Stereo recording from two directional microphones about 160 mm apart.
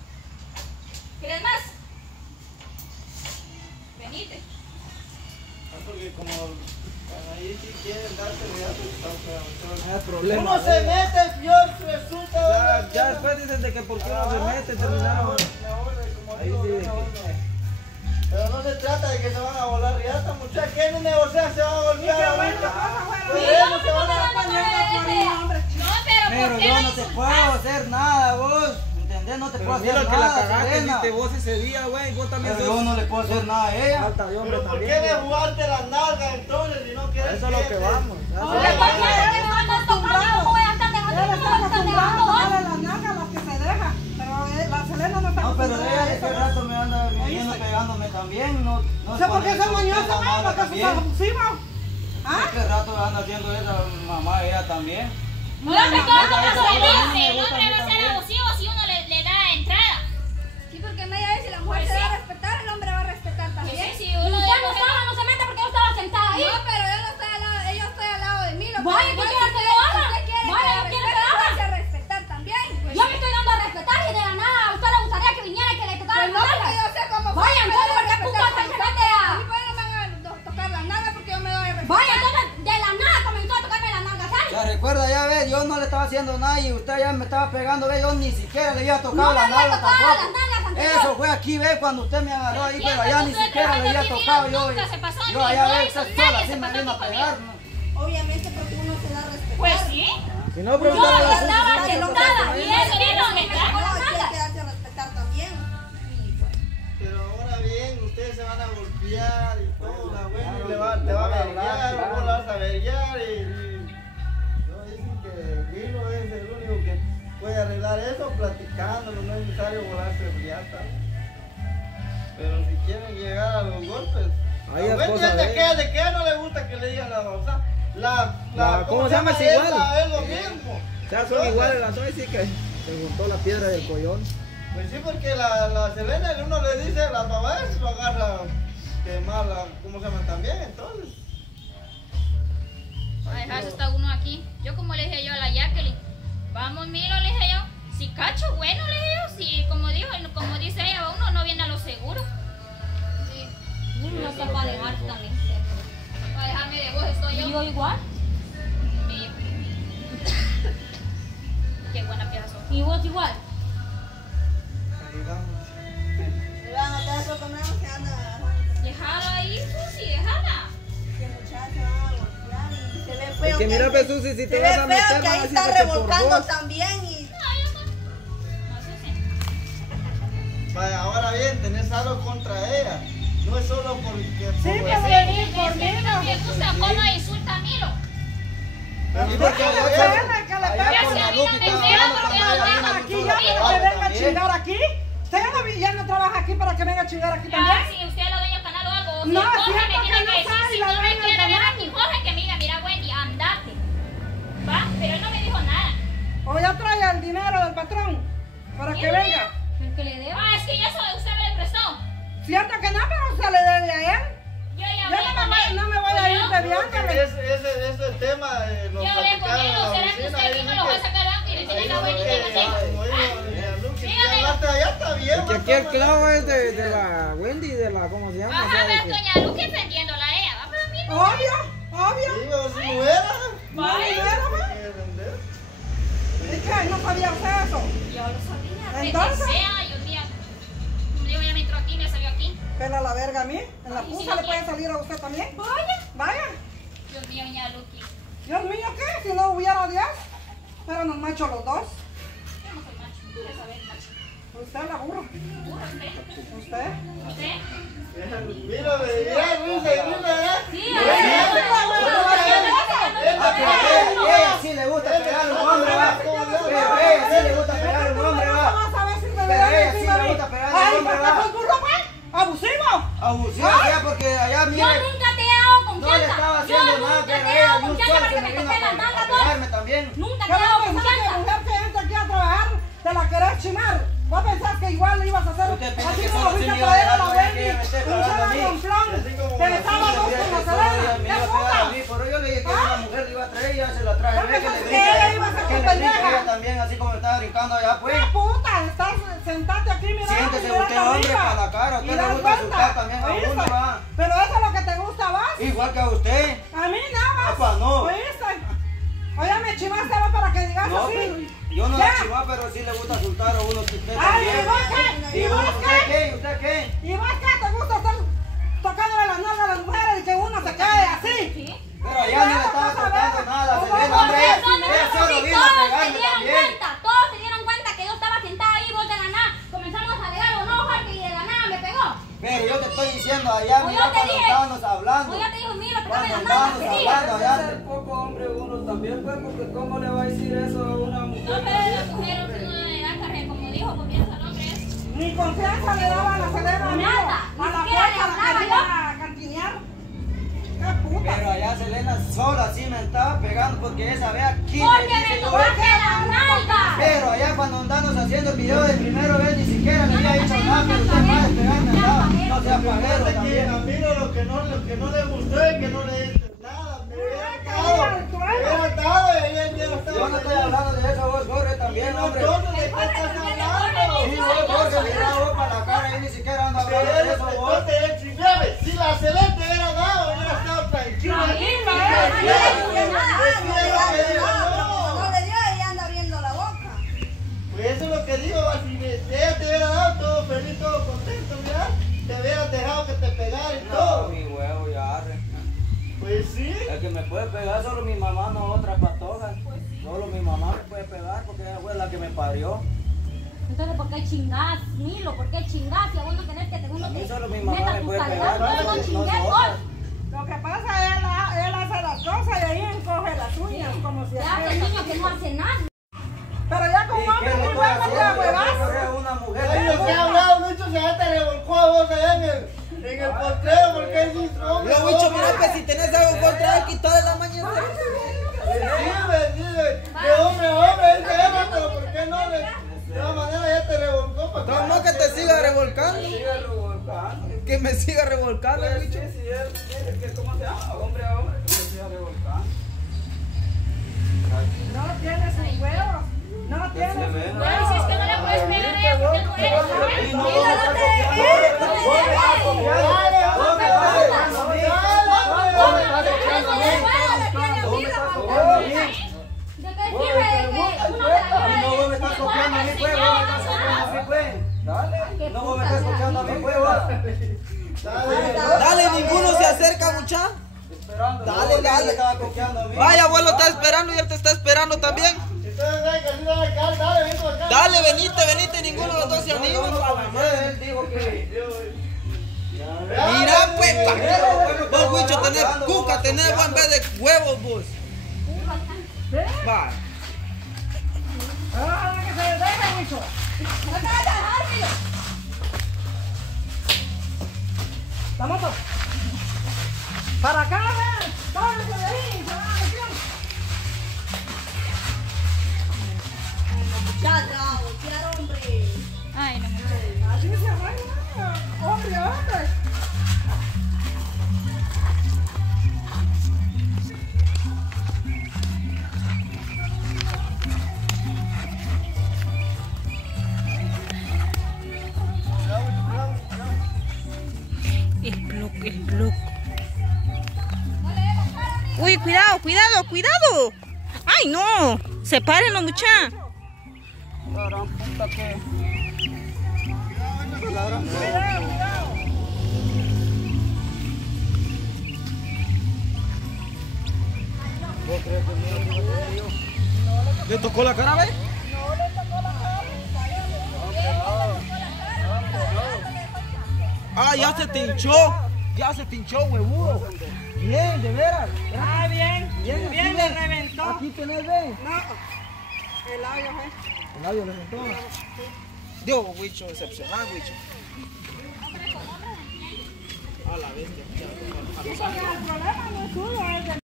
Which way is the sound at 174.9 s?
10° right (ahead or behind).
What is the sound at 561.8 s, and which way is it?
Speech, 70° left (ahead or behind).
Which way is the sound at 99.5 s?
15° left (ahead or behind).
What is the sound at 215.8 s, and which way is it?
A woman's voice, 10° right (ahead or behind).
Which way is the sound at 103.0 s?
5° right (ahead or behind).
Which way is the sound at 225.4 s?
85° right.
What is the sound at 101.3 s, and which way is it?
Speech, 10° right (ahead or behind).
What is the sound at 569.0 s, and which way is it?
Speech, 85° left.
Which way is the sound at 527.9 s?
5° left (ahead or behind).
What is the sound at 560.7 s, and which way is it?
Speech, 45° left (ahead or behind).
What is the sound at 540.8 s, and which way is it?
Vehicle, 10° left (ahead or behind).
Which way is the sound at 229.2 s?
5° right (ahead or behind).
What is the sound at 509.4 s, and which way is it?
Music, 90° left.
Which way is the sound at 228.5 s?
5° right (ahead or behind).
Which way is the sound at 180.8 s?
Centre (ahead or behind).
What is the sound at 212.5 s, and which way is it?
A woman's voice, 10° right (ahead or behind).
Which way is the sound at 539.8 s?
Centre (ahead or behind).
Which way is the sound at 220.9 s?
20° left (ahead or behind).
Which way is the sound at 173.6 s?
90° right.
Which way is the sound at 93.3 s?
5° right (ahead or behind).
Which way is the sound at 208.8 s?
10° right (ahead or behind).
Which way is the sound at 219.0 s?
20° left (ahead or behind).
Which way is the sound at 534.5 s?
10° left (ahead or behind).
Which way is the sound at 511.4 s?
20° right (ahead or behind).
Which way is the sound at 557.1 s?
75° left (ahead or behind).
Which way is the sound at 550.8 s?
80° left.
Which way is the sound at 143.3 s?
Centre (ahead or behind).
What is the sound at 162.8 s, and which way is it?
A woman's voice, 30° right (ahead or behind).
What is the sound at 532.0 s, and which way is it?
Speech, 20° left (ahead or behind).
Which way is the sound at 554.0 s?
35° left (ahead or behind).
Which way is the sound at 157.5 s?
25° right (ahead or behind).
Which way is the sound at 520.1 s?
5° right (ahead or behind).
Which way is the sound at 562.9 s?
90° left.